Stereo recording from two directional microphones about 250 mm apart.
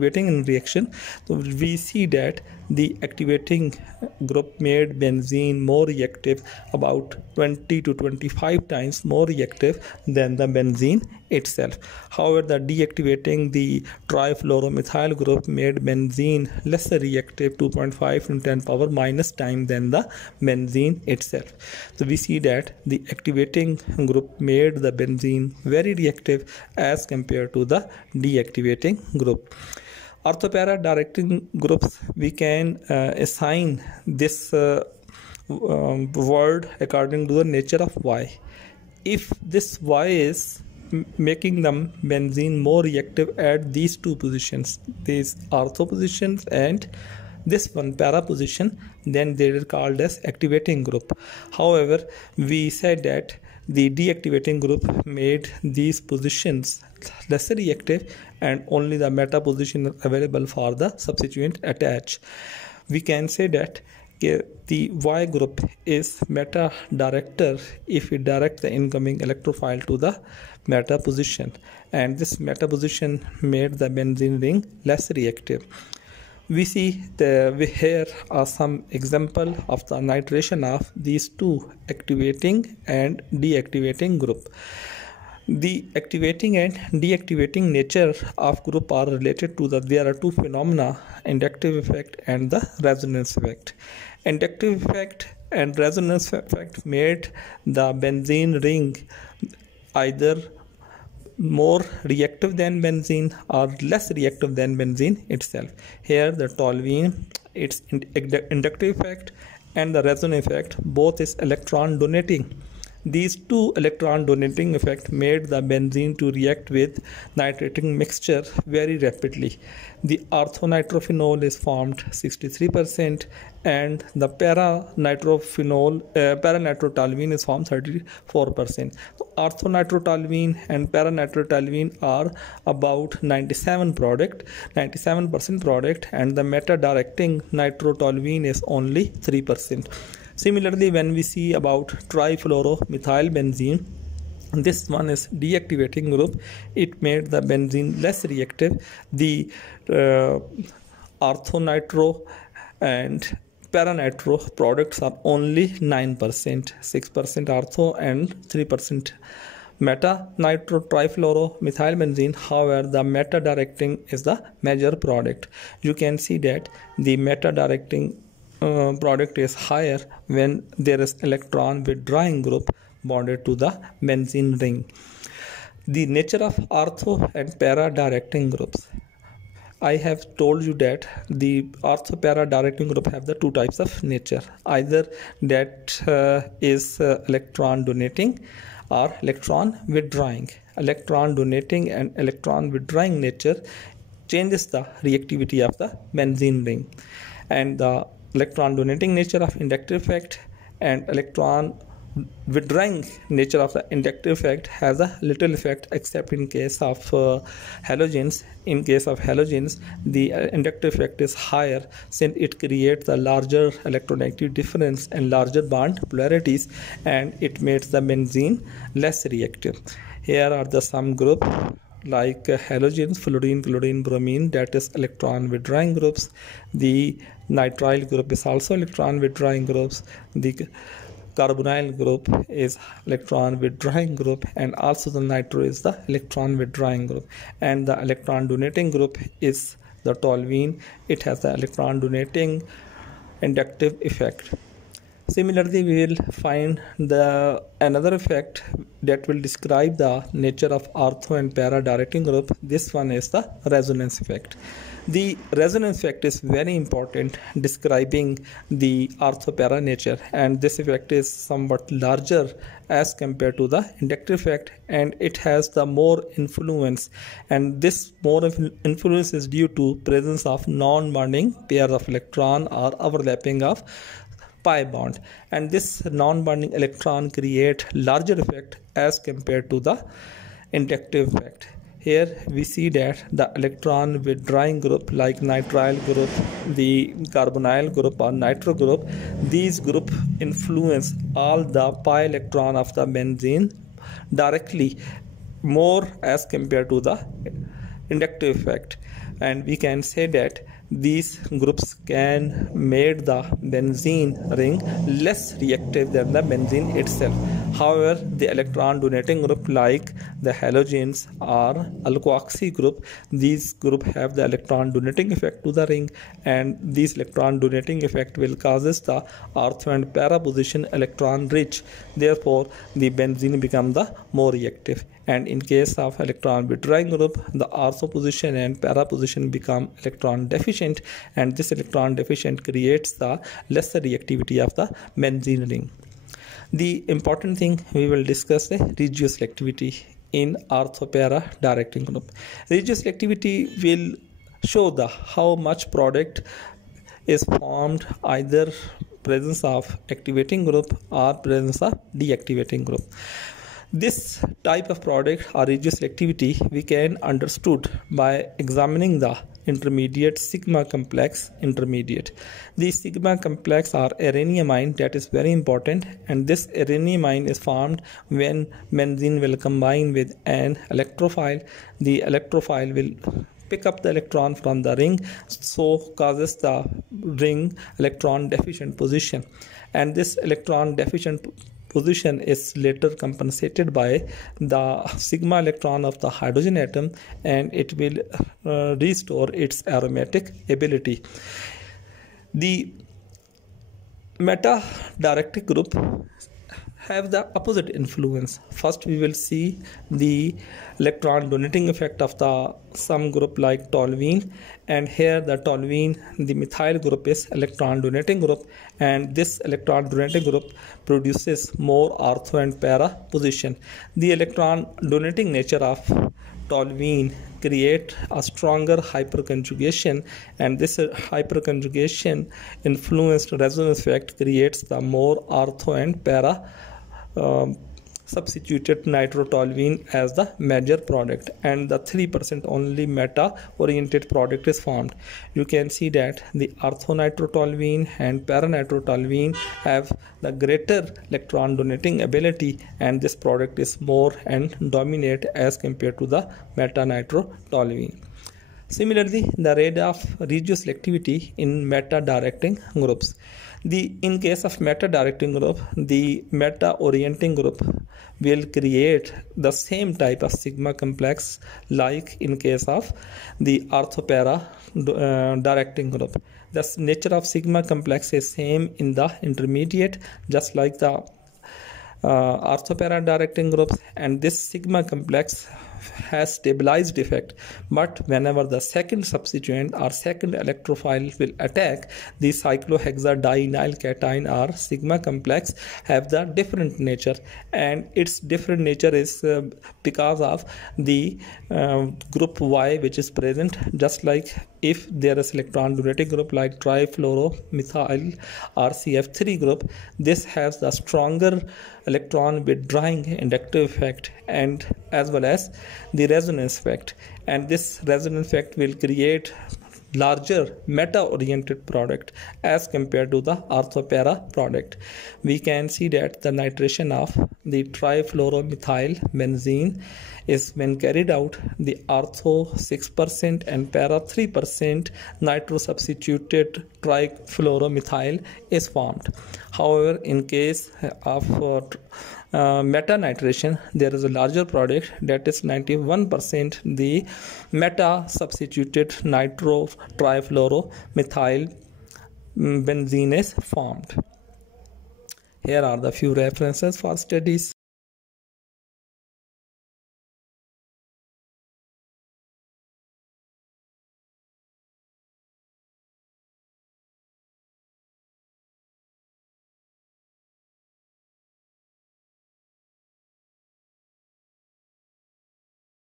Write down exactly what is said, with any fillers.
activating reaction. So we see that the activating group made benzene more reactive, about twenty to twenty-five times more reactive than the benzene itself. However, the deactivating the trifluoromethyl group made benzene less reactive, two point five to ten power minus time than the benzene itself. So we see that the activating group made the benzene very reactive as compared to the deactivating group. Orthopara directing groups, we can uh, assign this uh, um, word according to the nature of Y. If this Y is making them benzene more reactive at these two positions, these ortho positions and this one para position, then they are called as activating group. However, we said that the deactivating group made these positions less reactive and only the meta position is available for the substituent attach. We can say that the Y group is meta director if we direct the incoming electrophile to the meta position, and this meta position made the benzene ring less reactive. We see the we here are some example of the nitration of these two activating and deactivating group. The activating and deactivating nature of group are related to the there are two phenomena, inductive effect and the resonance effect. Inductive effect and resonance effect made the benzene ring either more reactive than benzene or less reactive than benzene itself. Here the toluene, its inductive effect and the resonance effect both is electron donating. These two electron donating effect made the benzene to react with nitrating mixture very rapidly. The orthonitrophenol is formed sixty-three percent and the para-nitrophenol, uh, para-nitrotoluene is formed thirty-four percent. So orthonitrophenol and para-nitrotoluene are about ninety-seven product, ninety-seven percent product, and the meta-directing nitrotoluene is only three percent. Similarly, when we see about trifluoromethylbenzene, this one is deactivating group. It made the benzene less reactive. The uh, orthonitro and paranitro products are only nine percent, six percent ortho and three percent meta nitro trifluoromethylbenzene. However, the meta directing is the major product. You can see that the meta directing Uh, product is higher when there is electron withdrawing group bonded to the benzene ring. The nature of ortho and para directing groups. I have told you that the ortho para directing group have the two types of nature, either that uh, is uh, electron donating or electron withdrawing. Electron donating and electron withdrawing nature changes the reactivity of the benzene ring, and the electron donating nature of inductive effect and electron withdrawing nature of the inductive effect has a little effect, except in case of uh, halogens. In case of halogens, the uh, inductive effect is higher since it creates a larger electronegative difference and larger bond polarities, and it makes the benzene less reactive. Here are the some group like uh, halogens, fluorine, chlorine, bromine, that is electron withdrawing groups. The nitrile group is also electron withdrawing groups. The carbonyl group is electron withdrawing group, and also the nitro is the electron withdrawing group, and the electron donating group is the toluene. It has the electron donating inductive effect. Similarly, we will find the another effect that will describe the nature of ortho and para directing group. This one is the resonance effect. The resonance effect is very important describing the ortho para nature, and this effect is somewhat larger as compared to the inductive effect, and it has the more influence, and this more influence is due to presence of non-bonding pair of electron or overlapping of pi bond, and this non-bonding electron create larger effect as compared to the inductive effect. Here we see that the electron withdrawing group like nitrile group, the carbonyl group or nitro group, these group influence all the pi electron of the benzene directly, more as compared to the inductive effect, and we can say that these groups can make the benzene ring less reactive than the benzene itself. However, the electron donating group like the halogens or alkoxy group, these group have the electron donating effect to the ring, and this electron donating effect will causes the ortho and para position electron rich. Therefore, the benzene become the more reactive, and in case of electron withdrawing group, the ortho position and para position become electron deficient, and this electron deficient creates the lesser reactivity of the benzene ring. The important thing we will discuss the regioselectivity in ortho-para directing group. Regioselectivity will show the how much product is formed either presence of activating group or presence of deactivating group. This type of product or regioselectivity we can understood by examining the intermediate sigma complex intermediate. The sigma complex are araniamine, that is very important, and this araniamine is formed when benzene will combine with an electrophile. The electrophile will pick up the electron from the ring, so causes the ring electron deficient position, and this electron deficient position is later compensated by the sigma electron of the hydrogen atom, and it will uh, restore its aromatic ability. The meta directed group have the opposite influence. First we will see the electron donating effect of the some group like toluene, and here the toluene, the methyl group is electron donating group, and this electron donating group produces more ortho and para position. The electron donating nature of toluene create a stronger hyperconjugation, and this hyperconjugation influenced resonance effect creates the more ortho and para um, substituted nitrotoluene as the major product, and the three percent only meta oriented product is formed. You can see that the orthonitrotoluene and paranitrotoluene have the greater electron donating ability, and this product is more and dominate as compared to the metanitrotoluene. Similarly, the rate of regioselectivity in meta directing groups. The in case of meta directing group, the meta orienting group will create the same type of sigma complex like in case of the ortho-para uh, directing group. The nature of sigma complex is same in the intermediate, just like the uh, ortho-para directing groups, and this sigma complex has stabilized effect, but whenever the second substituent or second electrophile will attack, the cyclohexadienyl cation or sigma complex have the different nature, and its different nature is uh, because of the uh, group Y which is present. Just like if there is electron donating group like trifluoromethyl or C F three group, this has the stronger electron withdrawing inductive effect and as well as the resonance effect, and this resonance effect will create larger meta oriented product as compared to the ortho-para product. We can see that the nitration of the trifluoromethyl benzene is when carried out, the ortho six percent and para three percent nitro substituted trifluoromethyl is formed. However, in case of uh, Uh, meta nitration, there is a larger product, that is ninety-one percent the meta substituted nitro trifluoromethyl benzene is formed. Here are the few references for studies.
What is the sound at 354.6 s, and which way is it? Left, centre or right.
Speech, left.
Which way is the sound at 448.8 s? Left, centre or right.
Left.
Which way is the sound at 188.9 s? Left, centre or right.
Left.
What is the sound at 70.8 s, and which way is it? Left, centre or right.
Speech, left.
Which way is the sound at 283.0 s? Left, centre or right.
Left.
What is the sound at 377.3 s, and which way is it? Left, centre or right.
A man's voice, left.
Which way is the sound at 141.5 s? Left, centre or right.
Left.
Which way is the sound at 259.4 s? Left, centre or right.
Left.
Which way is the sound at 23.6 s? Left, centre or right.
Left.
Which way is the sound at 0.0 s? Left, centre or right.
Left.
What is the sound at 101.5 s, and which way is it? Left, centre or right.
Speech, left.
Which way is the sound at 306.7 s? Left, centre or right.
Left.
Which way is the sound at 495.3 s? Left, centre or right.
Left.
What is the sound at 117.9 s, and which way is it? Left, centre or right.
Speech, left.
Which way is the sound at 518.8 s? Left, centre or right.
Left.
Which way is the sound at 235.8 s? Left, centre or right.
Left.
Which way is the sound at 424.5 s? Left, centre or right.
Left.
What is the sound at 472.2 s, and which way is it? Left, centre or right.
Speech, left.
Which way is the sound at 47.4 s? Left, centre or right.
Left.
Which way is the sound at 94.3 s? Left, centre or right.
Left.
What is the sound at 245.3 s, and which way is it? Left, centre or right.
Speech, left.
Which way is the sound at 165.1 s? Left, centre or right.
Left.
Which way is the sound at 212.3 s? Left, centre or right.
Left.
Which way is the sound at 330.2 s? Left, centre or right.
Left.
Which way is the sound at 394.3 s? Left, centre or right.
Left.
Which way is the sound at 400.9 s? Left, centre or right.
Left.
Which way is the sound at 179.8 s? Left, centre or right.
Left.